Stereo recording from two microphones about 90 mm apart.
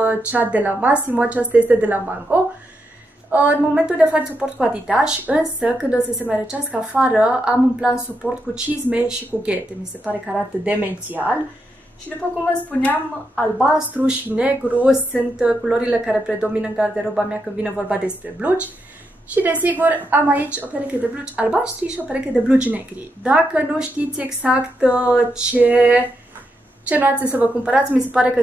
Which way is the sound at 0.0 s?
20° right (ahead or behind).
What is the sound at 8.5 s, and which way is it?
A woman's voice, 15° right (ahead or behind).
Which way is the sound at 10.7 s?
20° right (ahead or behind).